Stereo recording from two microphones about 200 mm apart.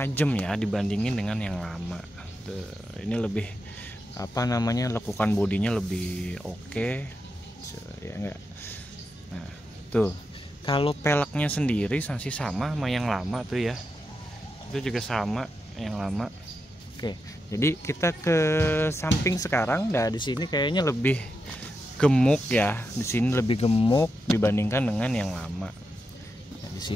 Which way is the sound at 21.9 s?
5° left (ahead or behind).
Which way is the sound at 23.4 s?
30° left (ahead or behind).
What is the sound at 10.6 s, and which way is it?
Speech, 25° left (ahead or behind).